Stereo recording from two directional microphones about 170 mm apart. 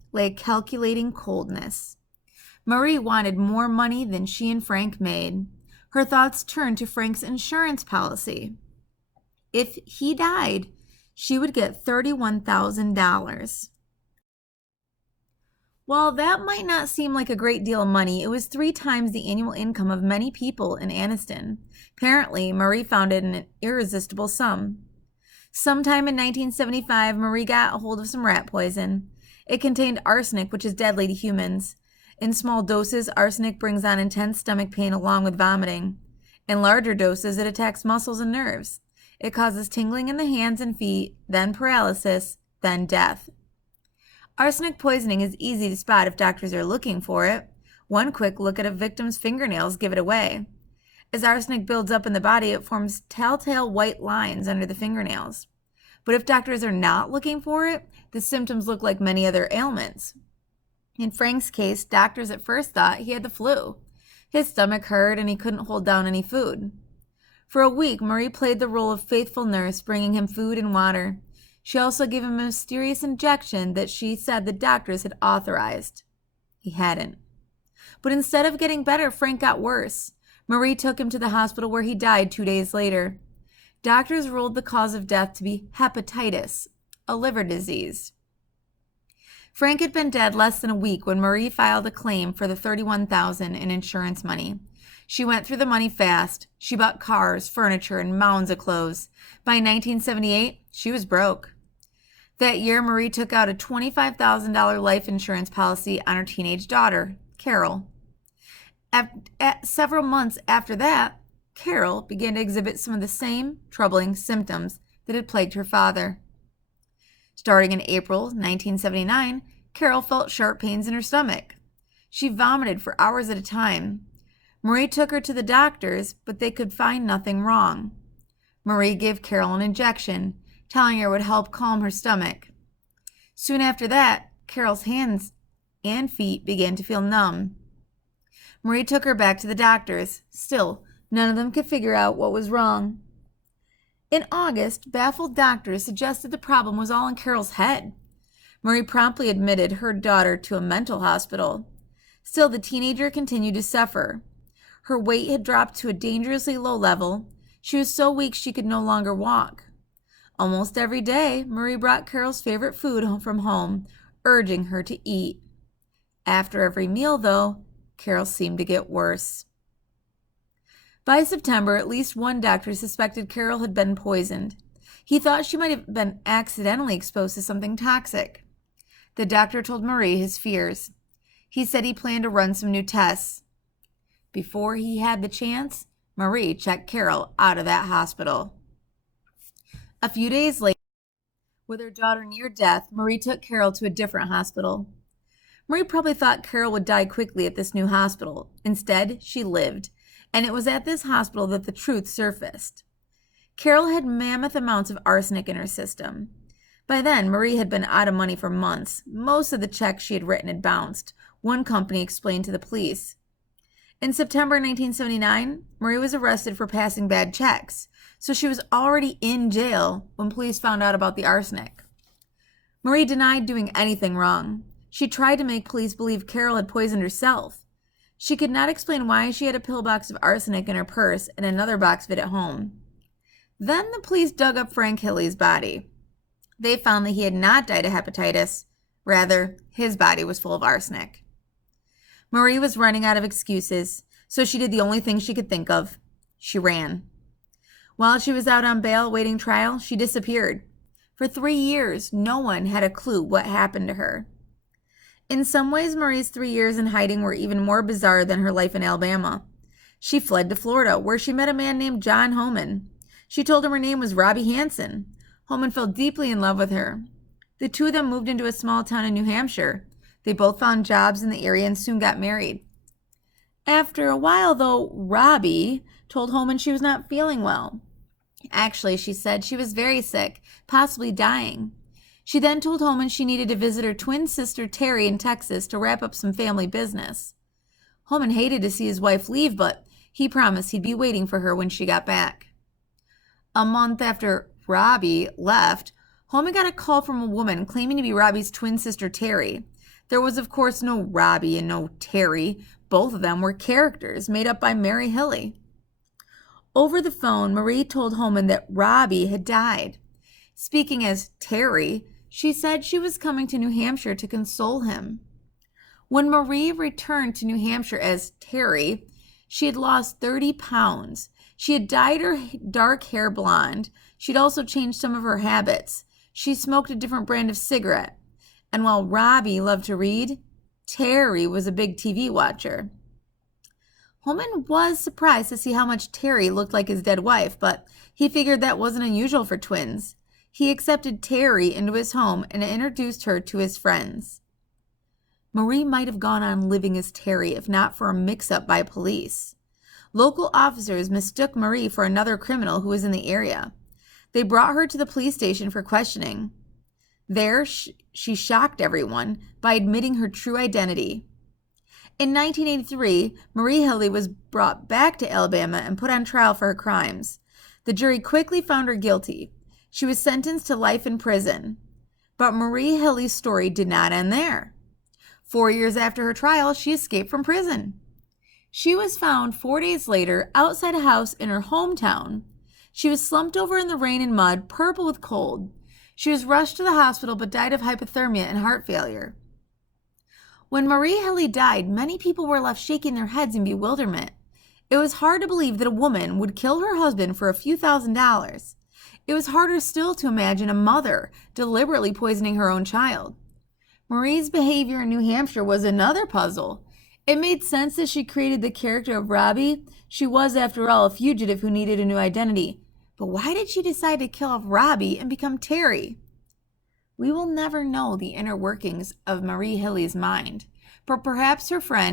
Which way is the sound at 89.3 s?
20° left (ahead or behind).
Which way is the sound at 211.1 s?
15° left (ahead or behind).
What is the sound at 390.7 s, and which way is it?
Speech, 20° left (ahead or behind).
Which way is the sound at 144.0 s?
20° left (ahead or behind).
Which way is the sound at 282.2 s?
20° left (ahead or behind).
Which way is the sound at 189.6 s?
20° left (ahead or behind).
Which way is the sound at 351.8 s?
20° left (ahead or behind).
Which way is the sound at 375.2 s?
20° left (ahead or behind).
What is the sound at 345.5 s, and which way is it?
Speech, 20° left (ahead or behind).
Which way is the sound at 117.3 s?
20° left (ahead or behind).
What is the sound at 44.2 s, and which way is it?
Speech, 15° left (ahead or behind).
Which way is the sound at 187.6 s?
20° left (ahead or behind).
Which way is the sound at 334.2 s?
20° left (ahead or behind).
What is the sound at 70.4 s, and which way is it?
A woman's voice, 15° left (ahead or behind).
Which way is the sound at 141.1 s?
15° left (ahead or behind).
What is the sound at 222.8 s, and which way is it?
A woman's voice, 15° left (ahead or behind).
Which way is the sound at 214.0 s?
15° left (ahead or behind).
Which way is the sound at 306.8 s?
20° left (ahead or behind).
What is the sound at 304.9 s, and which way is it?
Speech, 20° left (ahead or behind).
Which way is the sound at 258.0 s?
15° left (ahead or behind).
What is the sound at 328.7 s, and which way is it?
Speech, 20° left (ahead or behind).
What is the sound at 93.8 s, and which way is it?
A woman's voice, 20° left (ahead or behind).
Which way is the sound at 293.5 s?
20° left (ahead or behind).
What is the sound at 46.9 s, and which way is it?
A woman's voice, 15° left (ahead or behind).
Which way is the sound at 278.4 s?
15° left (ahead or behind).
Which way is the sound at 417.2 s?
35° left (ahead or behind).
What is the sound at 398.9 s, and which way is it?
Speech, 20° left (ahead or behind).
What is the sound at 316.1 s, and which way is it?
Speech, 25° left (ahead or behind).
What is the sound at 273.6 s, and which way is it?
Speech, 25° left (ahead or behind).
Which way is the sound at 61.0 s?
20° left (ahead or behind).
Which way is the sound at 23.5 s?
15° left (ahead or behind).